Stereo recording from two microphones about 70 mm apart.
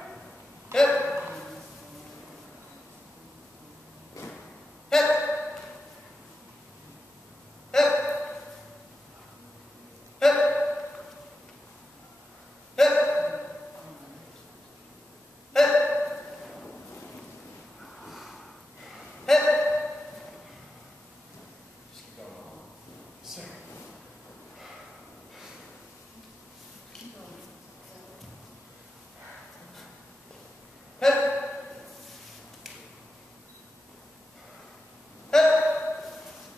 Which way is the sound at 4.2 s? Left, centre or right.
Left.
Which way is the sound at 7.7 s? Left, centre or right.
Centre.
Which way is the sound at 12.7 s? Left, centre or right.
Centre.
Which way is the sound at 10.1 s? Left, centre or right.
Centre.